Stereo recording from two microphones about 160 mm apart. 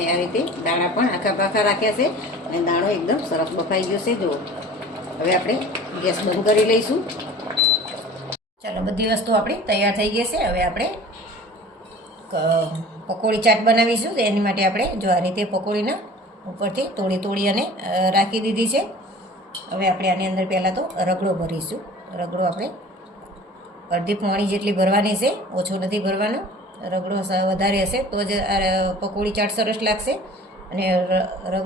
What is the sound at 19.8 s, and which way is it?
A woman's voice, 90° right.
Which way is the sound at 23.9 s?
80° right.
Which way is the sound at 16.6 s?
80° right.